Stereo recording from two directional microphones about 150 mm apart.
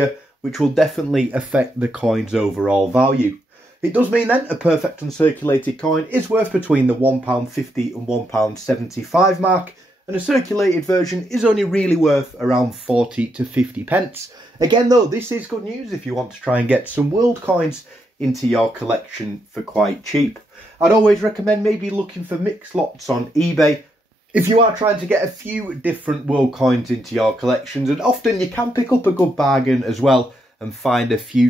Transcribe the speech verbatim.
which will definitely affect the coin's overall value. It does mean then a perfect uncirculated coin is worth between the one pound fifty and one pound seventy-five mark, and a circulated version is only really worth around forty to fifty pence. Again though, this is good news if you want to try and get some world coins into your collection for quite cheap. I'd always recommend maybe looking for mixed lots on eBay if you are trying to get a few different world coins into your collections, and often you can pick up a good bargain as well and find a few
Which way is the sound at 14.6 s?
25° right (ahead or behind).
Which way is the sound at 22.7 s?
Centre (ahead or behind).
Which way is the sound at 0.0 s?
Centre (ahead or behind).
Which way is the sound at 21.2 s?
10° right (ahead or behind).